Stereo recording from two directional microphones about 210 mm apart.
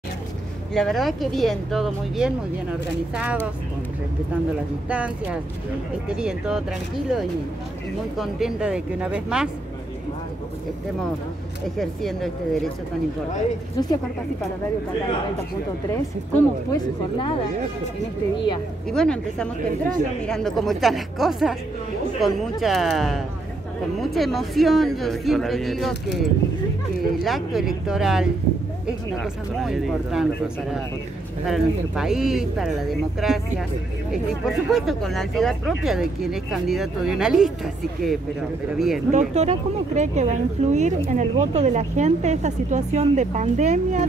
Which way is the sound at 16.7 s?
25° left (ahead or behind).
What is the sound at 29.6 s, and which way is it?
Speech, centre (ahead or behind).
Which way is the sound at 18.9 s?
5° left (ahead or behind).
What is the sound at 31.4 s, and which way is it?
Speech, centre (ahead or behind).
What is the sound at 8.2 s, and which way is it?
Speech, centre (ahead or behind).